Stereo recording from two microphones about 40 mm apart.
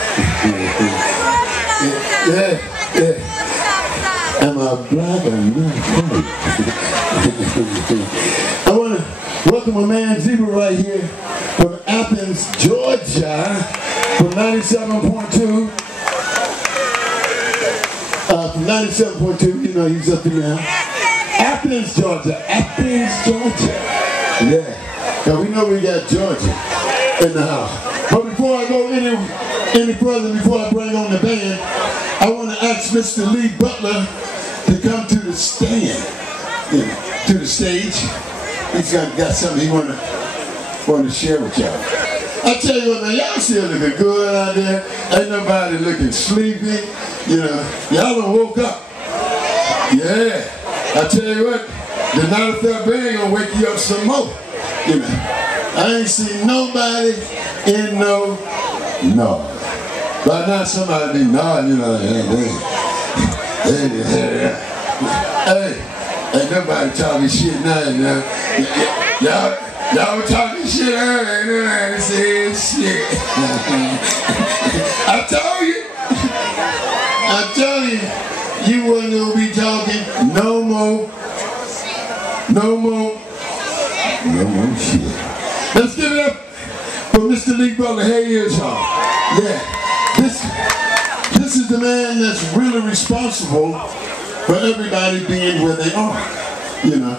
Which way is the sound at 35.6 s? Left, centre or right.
Centre.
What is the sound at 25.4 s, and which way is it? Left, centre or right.
A man's voice, centre.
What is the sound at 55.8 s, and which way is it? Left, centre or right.
Speech, centre.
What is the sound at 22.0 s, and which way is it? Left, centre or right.
Speech, centre.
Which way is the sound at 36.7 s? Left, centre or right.
Right.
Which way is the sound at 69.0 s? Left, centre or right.
Right.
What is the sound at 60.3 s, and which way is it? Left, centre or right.
Speech, centre.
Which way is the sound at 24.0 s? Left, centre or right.
Centre.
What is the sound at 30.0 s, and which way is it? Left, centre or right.
A man's voice, left.